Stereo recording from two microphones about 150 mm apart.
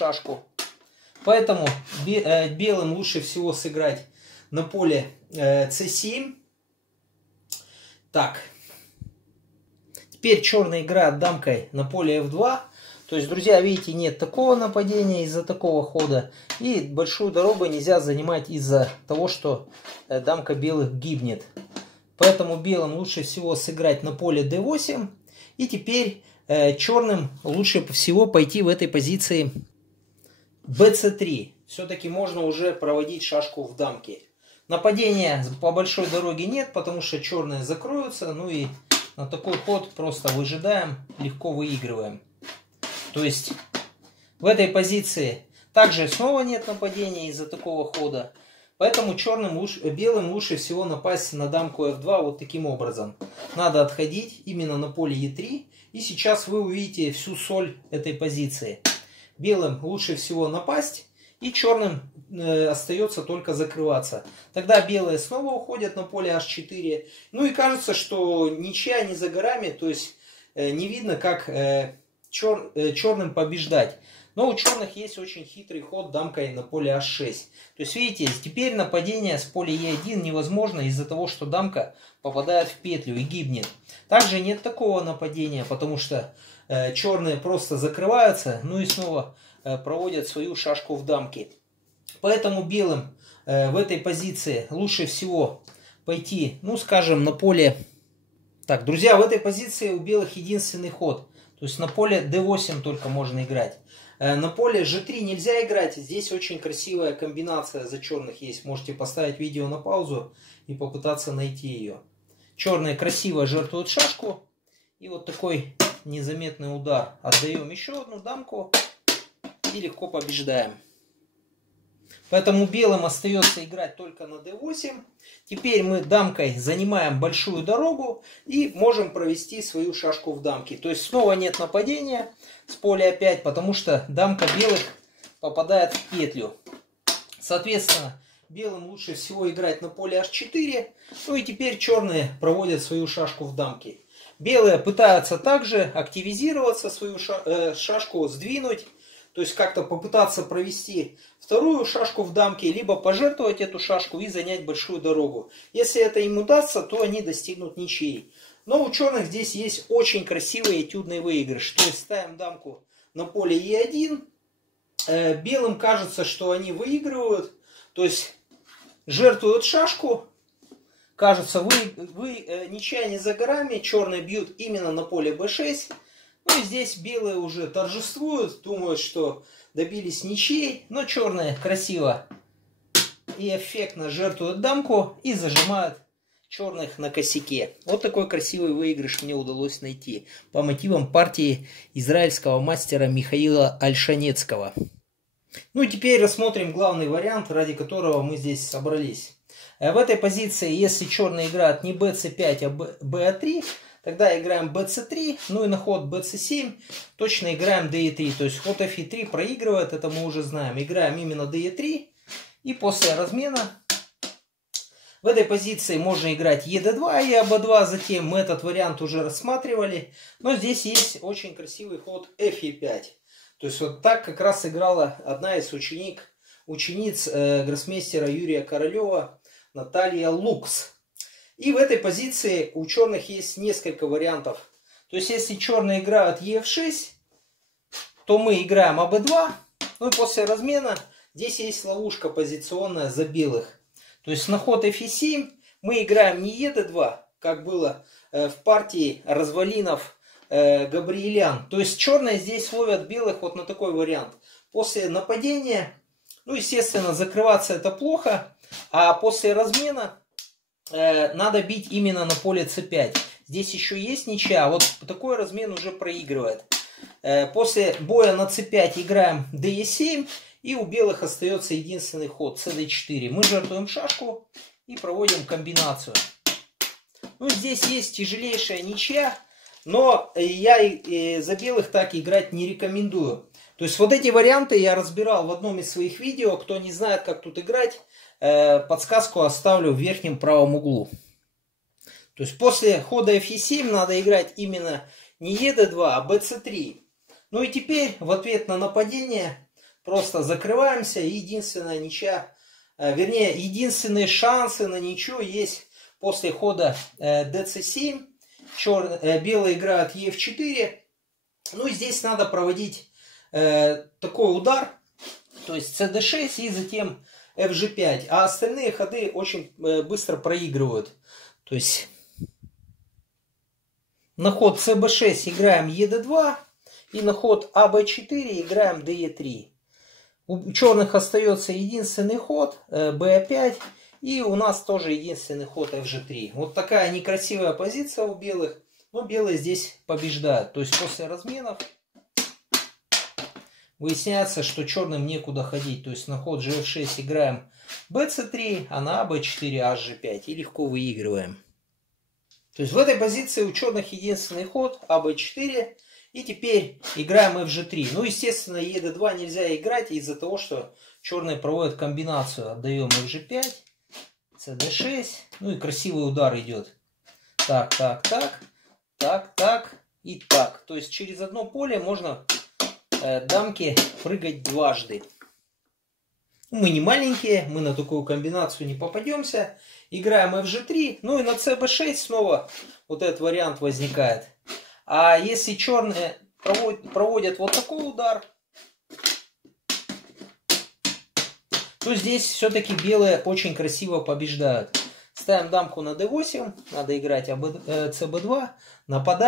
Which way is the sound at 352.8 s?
65° left (ahead or behind).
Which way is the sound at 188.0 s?
70° left (ahead or behind).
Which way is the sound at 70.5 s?
60° left (ahead or behind).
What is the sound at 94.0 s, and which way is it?
Speech, 50° left (ahead or behind).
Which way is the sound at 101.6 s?
40° left (ahead or behind).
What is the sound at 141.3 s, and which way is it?
Speech, 45° left (ahead or behind).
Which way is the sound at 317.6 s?
55° left (ahead or behind).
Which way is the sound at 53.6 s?
50° left (ahead or behind).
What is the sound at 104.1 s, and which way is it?
Speech, 65° left (ahead or behind).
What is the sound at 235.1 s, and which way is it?
Speech, 40° left (ahead or behind).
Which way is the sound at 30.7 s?
50° left (ahead or behind).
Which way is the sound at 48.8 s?
45° left (ahead or behind).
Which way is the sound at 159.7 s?
55° left (ahead or behind).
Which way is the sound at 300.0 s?
50° left (ahead or behind).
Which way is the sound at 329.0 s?
40° left (ahead or behind).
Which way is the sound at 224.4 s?
45° left (ahead or behind).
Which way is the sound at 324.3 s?
45° left (ahead or behind).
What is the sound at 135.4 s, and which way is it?
Speech, 40° left (ahead or behind).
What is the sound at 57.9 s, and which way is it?
Speech, 50° left (ahead or behind).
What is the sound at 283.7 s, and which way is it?
Speech, 50° left (ahead or behind).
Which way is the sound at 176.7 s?
50° left (ahead or behind).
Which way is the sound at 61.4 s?
45° left (ahead or behind).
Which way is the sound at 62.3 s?
60° left (ahead or behind).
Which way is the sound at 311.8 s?
60° left (ahead or behind).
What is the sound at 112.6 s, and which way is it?
Speech, 45° left (ahead or behind).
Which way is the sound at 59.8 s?
60° left (ahead or behind).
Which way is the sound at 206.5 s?
55° left (ahead or behind).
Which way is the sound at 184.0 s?
55° left (ahead or behind).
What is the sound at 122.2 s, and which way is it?
Speech, 60° left (ahead or behind).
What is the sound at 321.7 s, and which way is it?
Speech, 60° left (ahead or behind).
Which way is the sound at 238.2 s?
45° left (ahead or behind).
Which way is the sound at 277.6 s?
40° left (ahead or behind).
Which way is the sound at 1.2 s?
30° left (ahead or behind).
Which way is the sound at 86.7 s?
60° left (ahead or behind).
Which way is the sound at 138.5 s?
60° left (ahead or behind).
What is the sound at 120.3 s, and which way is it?
Speech, 60° left (ahead or behind).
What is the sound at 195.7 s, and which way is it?
Speech, 60° left (ahead or behind).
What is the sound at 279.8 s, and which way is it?
Speech, 55° left (ahead or behind).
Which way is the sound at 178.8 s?
65° left (ahead or behind).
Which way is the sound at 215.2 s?
60° left (ahead or behind).